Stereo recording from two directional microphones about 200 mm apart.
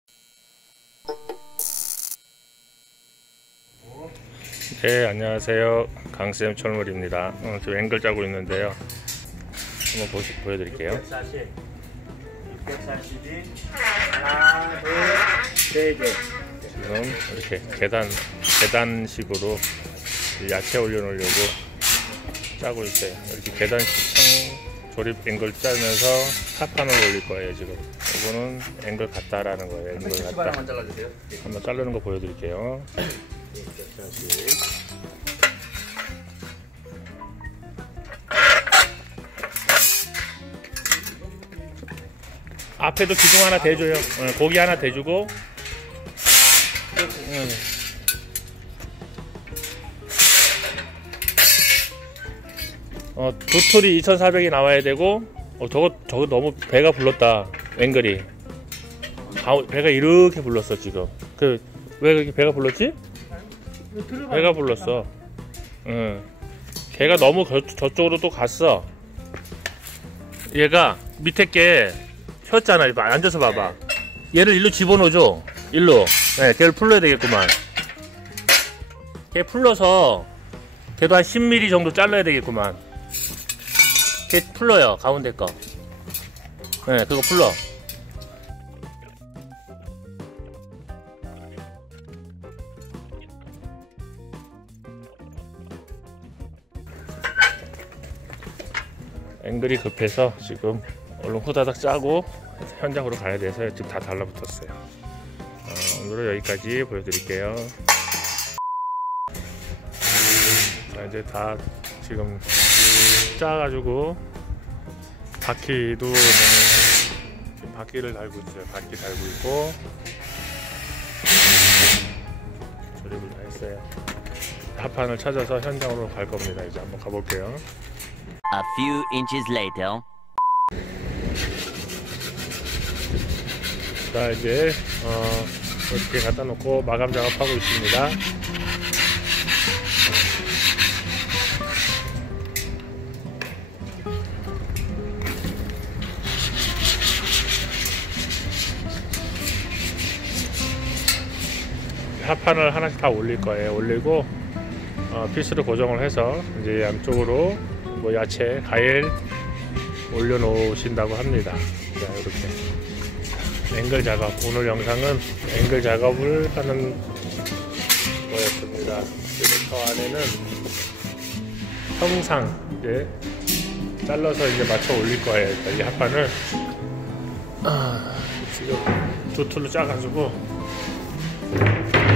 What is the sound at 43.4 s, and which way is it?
Speech, 10° right (ahead or behind).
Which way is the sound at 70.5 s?
Centre (ahead or behind).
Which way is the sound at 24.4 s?
Centre (ahead or behind).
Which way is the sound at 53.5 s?
15° right (ahead or behind).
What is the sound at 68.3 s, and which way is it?
A man's voice, 15° right (ahead or behind).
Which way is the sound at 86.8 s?
20° right (ahead or behind).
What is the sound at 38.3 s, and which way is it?
Chicken, centre (ahead or behind).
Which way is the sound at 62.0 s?
5° left (ahead or behind).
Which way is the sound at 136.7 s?
Centre (ahead or behind).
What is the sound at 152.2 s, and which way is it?
Speech, centre (ahead or behind).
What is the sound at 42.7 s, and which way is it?
Rub, 5° right (ahead or behind).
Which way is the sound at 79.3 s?
20° right (ahead or behind).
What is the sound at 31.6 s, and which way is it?
Speech, centre (ahead or behind).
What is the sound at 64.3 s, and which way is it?
Speech, 10° right (ahead or behind).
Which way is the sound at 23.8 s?
55° left (ahead or behind).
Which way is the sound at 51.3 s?
45° left (ahead or behind).